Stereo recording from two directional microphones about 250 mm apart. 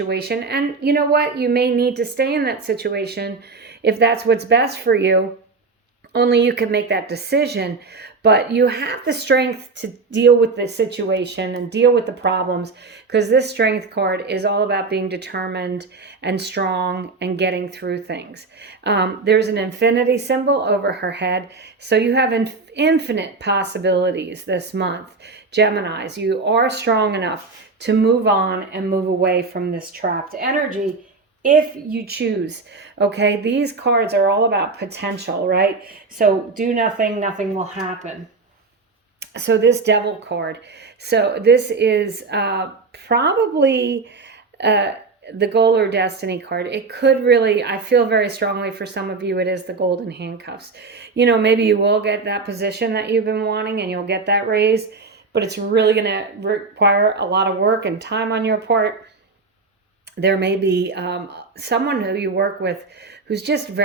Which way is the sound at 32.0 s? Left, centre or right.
Right.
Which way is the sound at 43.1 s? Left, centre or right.
Right.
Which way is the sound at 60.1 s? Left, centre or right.
Right.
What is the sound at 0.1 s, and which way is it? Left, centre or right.
A woman's voice, right.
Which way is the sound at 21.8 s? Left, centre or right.
Right.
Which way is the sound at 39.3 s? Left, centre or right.
Right.